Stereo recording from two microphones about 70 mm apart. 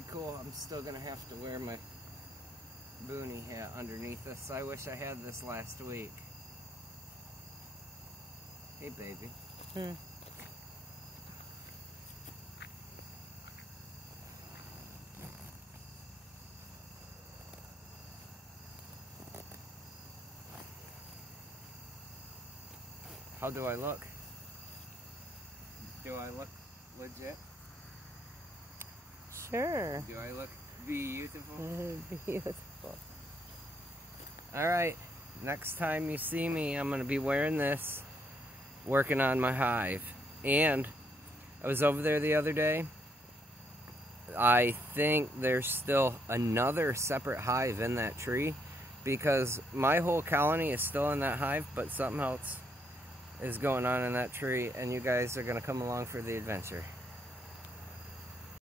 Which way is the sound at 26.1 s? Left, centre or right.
Right.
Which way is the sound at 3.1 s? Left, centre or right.
Right.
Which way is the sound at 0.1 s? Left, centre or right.
Right.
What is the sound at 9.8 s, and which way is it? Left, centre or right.
Speech, right.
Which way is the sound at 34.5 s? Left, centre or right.
Right.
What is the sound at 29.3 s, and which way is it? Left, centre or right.
Speech, right.